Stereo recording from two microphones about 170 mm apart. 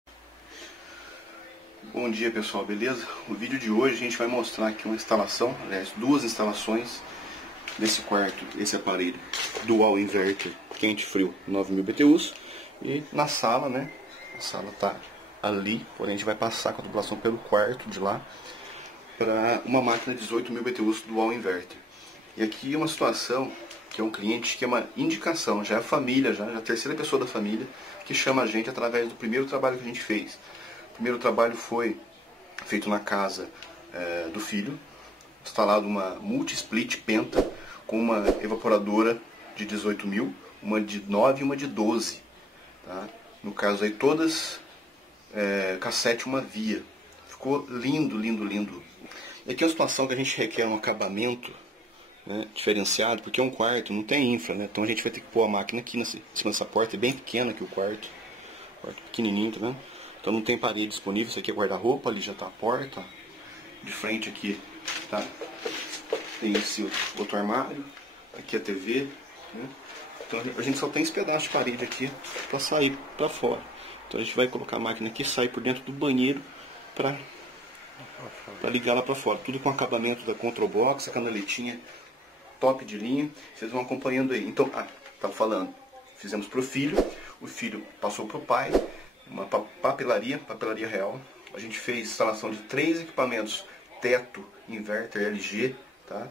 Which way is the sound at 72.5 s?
55° right (ahead or behind).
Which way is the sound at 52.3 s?
35° right (ahead or behind).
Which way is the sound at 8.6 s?
60° right (ahead or behind).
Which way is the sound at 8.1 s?
35° right (ahead or behind).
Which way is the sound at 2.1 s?
Centre (ahead or behind).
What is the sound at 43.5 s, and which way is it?
Speech, centre (ahead or behind).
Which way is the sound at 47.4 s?
Centre (ahead or behind).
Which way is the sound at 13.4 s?
15° right (ahead or behind).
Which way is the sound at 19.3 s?
75° right (ahead or behind).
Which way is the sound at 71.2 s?
65° right (ahead or behind).